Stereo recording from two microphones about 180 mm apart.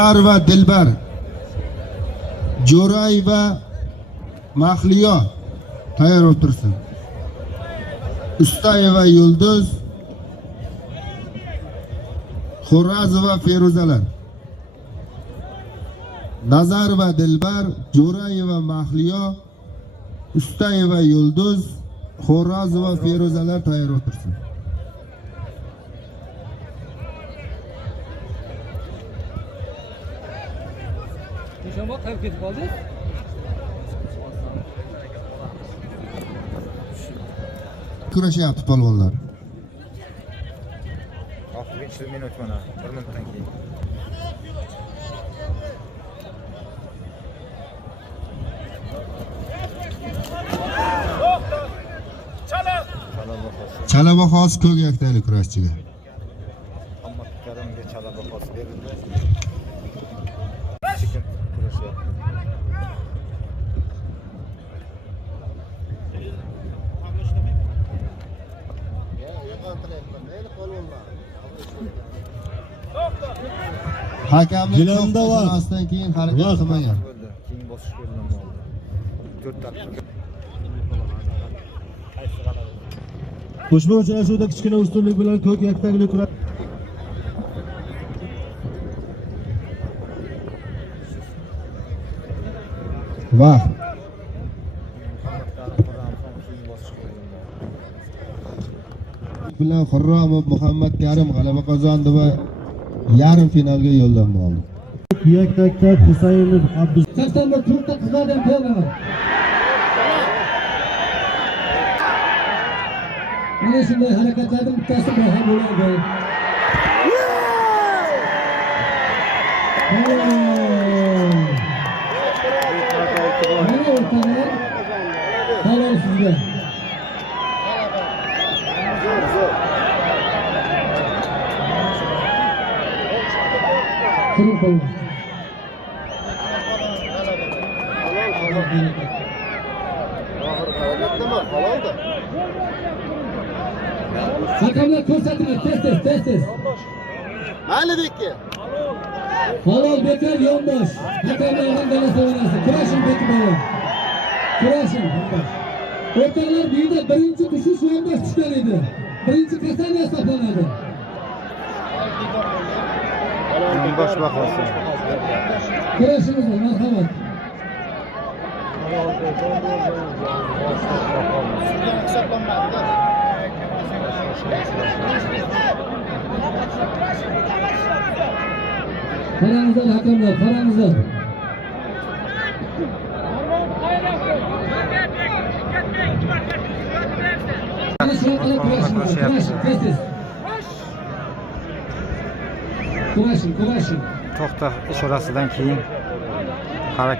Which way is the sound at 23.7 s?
20° left (ahead or behind).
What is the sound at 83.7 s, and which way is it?
Speech, 15° left (ahead or behind).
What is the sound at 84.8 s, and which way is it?
A man's voice, 10° right (ahead or behind).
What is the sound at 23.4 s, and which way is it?
A man's voice, 45° left (ahead or behind).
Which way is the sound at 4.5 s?
20° left (ahead or behind).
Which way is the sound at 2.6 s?
20° left (ahead or behind).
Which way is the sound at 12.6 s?
25° left (ahead or behind).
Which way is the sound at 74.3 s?
20° left (ahead or behind).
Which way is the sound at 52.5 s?
10° right (ahead or behind).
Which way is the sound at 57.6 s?
10° left (ahead or behind).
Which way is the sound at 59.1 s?
35° left (ahead or behind).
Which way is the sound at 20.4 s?
20° left (ahead or behind).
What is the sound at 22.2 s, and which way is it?
A man's voice, 20° left (ahead or behind).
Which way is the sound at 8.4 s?
20° left (ahead or behind).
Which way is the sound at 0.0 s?
20° left (ahead or behind).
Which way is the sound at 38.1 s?
20° left (ahead or behind).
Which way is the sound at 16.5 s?
20° left (ahead or behind).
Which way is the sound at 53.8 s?
35° left (ahead or behind).